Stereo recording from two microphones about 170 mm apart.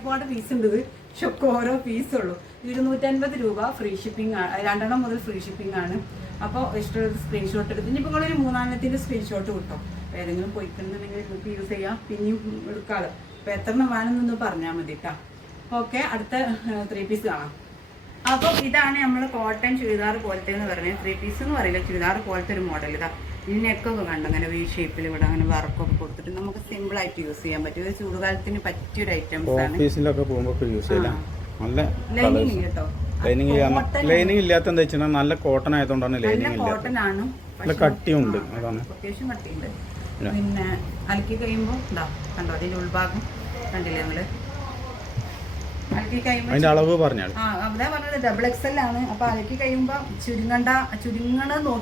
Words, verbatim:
ഒരുപാട് പീസ് ഉണ്ട്. ഇത് ഷൊക്കെ ഓരോ പീസുള്ളൂ. ഇരുന്നൂറ്റൻപത് രൂപ ഫ്രീ ഷിപ്പിംഗ് ആണ്, രണ്ടെണ്ണം മുതൽ ഫ്രീ ഷിപ്പിംഗ് ആണ്. അപ്പോൾ ഇഷ്ടമുള്ള സ്ക്രീൻഷോട്ട് എടുത്ത് ഇനിയിപ്പോൾ നിങ്ങളൊരു മൂന്നാലെണ്ണത്തിൻ്റെ സ്ക്രീൻഷോട്ട് കിട്ടും. ഏതെങ്കിലും പോയിക്കുന്നുണ്ടെങ്കിൽ നിങ്ങൾക്ക് യൂസ് ചെയ്യാം, പിന്നെയും എടുക്കാമല്ലോ. അപ്പോൾ എത്ര എണ്ണം വേണമെന്നൊന്ന് പറഞ്ഞാൽ മതി കേട്ടോ. ഓക്കെ, അടുത്ത ത്രീ പീസ് കാണാം. അപ്പോൾ ഇതാണ് നമ്മൾ കോട്ടൺ ചുരിദാർ പോലത്തെ എന്ന് പറയുന്നത്. ത്രീ പീസ് എന്ന് പറയില്ല, ചുരിദാർ പോലത്തെ ഒരു മോഡൽ. ഇതാ ഈ നെക്കൊക്കെ കണ്ടു അങ്ങനെ വി ഷേപ്പിൽ ഇവിടെ അങ്ങനെ വർക്കൊക്കെ കൊടുത്തിട്ട് നമുക്ക് സിമ്പിൾ ആയിട്ട് യൂസ് ചെയ്യാൻ പറ്റും. ഒരു ചൂടുകാലത്തിന് പറ്റിയൊരു ഐറ്റംസ് ആണ്. ഓഫീസിലൊക്കെ പോകുമ്പോൾ യൂസ് ചെയ്യാം. നല്ല ലൈനിങ് കേട്ടോ, ലൈനിങ് ലൈനിങ് ഇല്ലാത്ത എന്താ വെച്ചാൽ നല്ല കോട്ടൺ ആയതുകൊണ്ടാണ് ലൈനിങ് ഇല്ലാത്ത. കോട്ടൺ ആണ്, കട്ടിയുണ്ട്, അതാണ് അത്യാവശ്യം കട്ടിയുണ്ട്. പിന്നെ അലക്കി കഴിയുമ്പോൾ ഇതാ കണ്ടോ അതിന്റെ ഉൾഭാഗം കണ്ടില്ലേ നിങ്ങള്. അലക്കി കഴിയുമ്പോൾ അളവ് പറഞ്ഞാൽ ആ അവിടെ പറഞ്ഞത് ഡബിൾ എക്സ് എൽ ആണ്. അപ്പൊ അലക്കി കഴിയുമ്പോൾ ചുരുങ്ങണ്ട ചുരുങ്ങണ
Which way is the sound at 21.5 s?
10° left (ahead or behind).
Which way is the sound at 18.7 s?
10° left (ahead or behind).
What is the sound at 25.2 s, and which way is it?
Speech, 10° left (ahead or behind).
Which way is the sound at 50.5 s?
10° left (ahead or behind).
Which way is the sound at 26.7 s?
10° left (ahead or behind).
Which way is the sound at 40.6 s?
20° left (ahead or behind).